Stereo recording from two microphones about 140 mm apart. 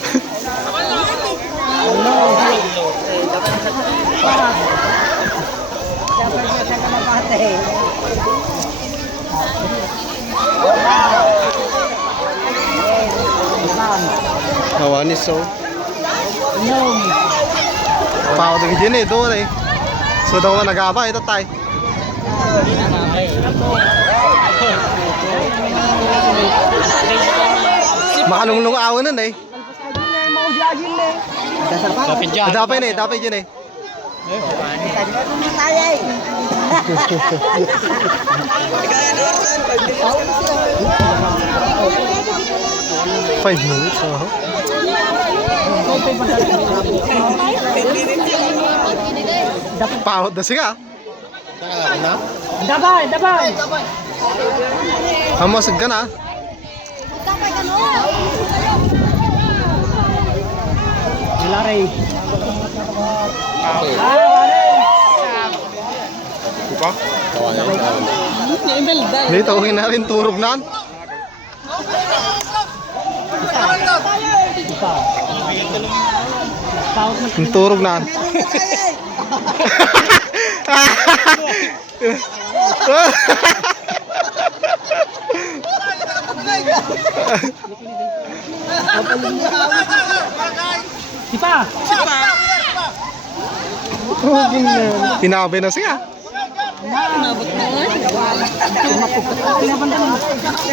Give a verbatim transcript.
Nawanis so. Pao từ cái này tôi đây. Sự đâu là gà vậy tất tay. Mà lung lung ao cái này. Đàoไปnày, đàoไปtrên này. Phải ngủ sao? Pao, dah sih ah? Dapat, dapat. Kamu segan ah? Lari. Buka. Ini tahu hinarin turun nan? Turun nan. Sipa, sipa. Oh, gini. Hinabe na siya.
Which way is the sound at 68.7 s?
35° left (ahead or behind).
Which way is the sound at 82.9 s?
5° left (ahead or behind).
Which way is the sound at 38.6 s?
75° right (ahead or behind).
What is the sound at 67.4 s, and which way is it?
Speech, 45° right (ahead or behind).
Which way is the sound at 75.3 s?
45° right (ahead or behind).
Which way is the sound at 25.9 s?
70° right (ahead or behind).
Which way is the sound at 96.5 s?
Centre (ahead or behind).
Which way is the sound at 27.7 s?
90° right.